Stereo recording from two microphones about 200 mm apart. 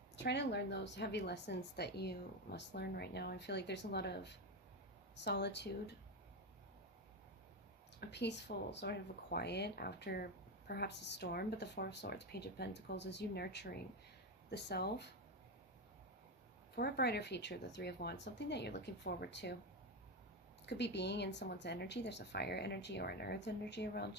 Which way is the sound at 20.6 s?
60° left (ahead or behind).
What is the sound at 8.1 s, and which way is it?
Speech, 60° left (ahead or behind).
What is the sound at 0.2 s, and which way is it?
Speech, 60° left (ahead or behind).